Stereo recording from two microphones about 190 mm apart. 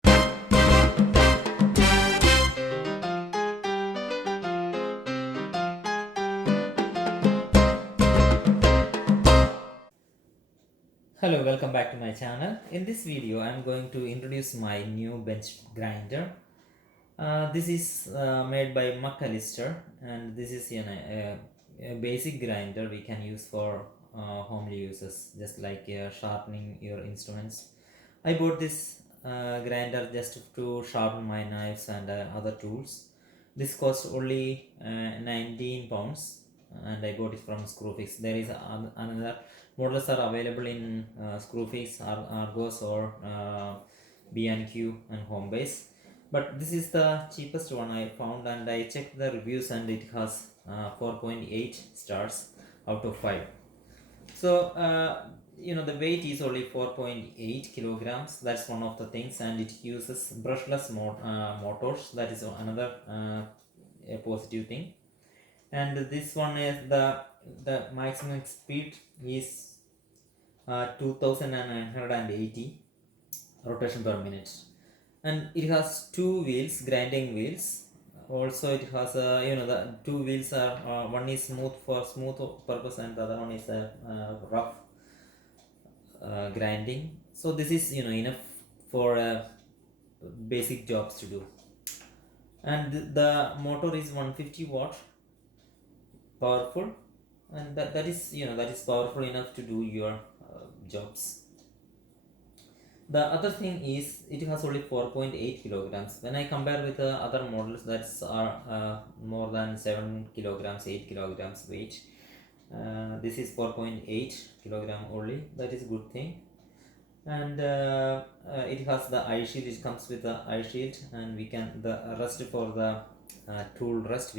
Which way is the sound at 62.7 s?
55° left (ahead or behind).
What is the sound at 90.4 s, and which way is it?
Speech, 55° left (ahead or behind).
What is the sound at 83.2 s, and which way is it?
Speech, 60° left (ahead or behind).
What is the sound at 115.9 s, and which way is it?
Speech, 55° left (ahead or behind).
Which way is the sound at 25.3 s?
55° left (ahead or behind).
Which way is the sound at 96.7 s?
55° left (ahead or behind).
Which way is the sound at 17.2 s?
55° left (ahead or behind).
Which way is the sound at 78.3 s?
55° left (ahead or behind).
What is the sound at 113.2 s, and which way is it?
Speech, 55° left (ahead or behind).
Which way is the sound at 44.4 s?
55° left (ahead or behind).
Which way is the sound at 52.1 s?
55° left (ahead or behind).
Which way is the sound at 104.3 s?
55° left (ahead or behind).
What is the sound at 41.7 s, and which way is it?
Speech, 50° left (ahead or behind).